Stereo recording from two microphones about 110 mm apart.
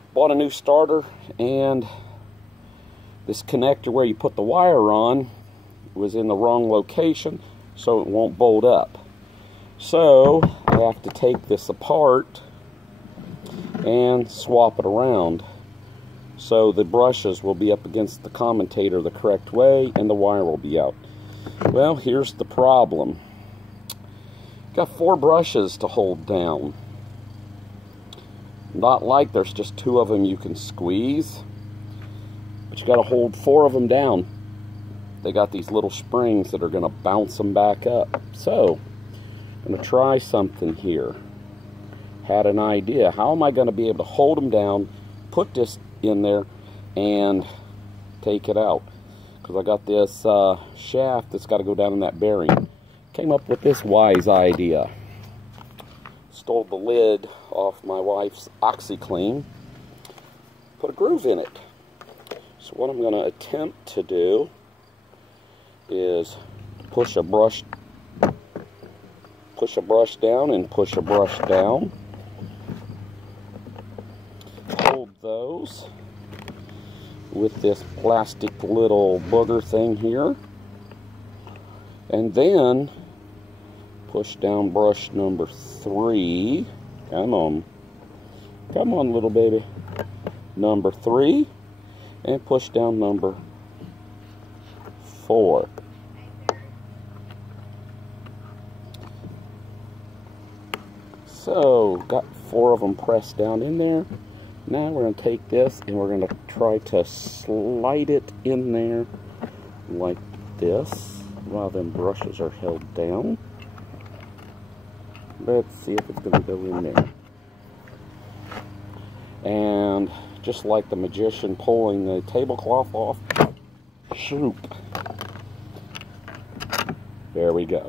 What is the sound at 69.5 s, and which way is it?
Speech, 40° right (ahead or behind).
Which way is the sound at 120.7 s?
40° right (ahead or behind).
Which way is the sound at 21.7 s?
55° right (ahead or behind).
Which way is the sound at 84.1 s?
45° right (ahead or behind).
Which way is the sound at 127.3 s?
65° right (ahead or behind).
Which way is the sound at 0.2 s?
55° right (ahead or behind).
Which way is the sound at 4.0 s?
70° right (ahead or behind).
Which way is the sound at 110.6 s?
20° right (ahead or behind).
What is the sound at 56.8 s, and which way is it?
Speech, 50° right (ahead or behind).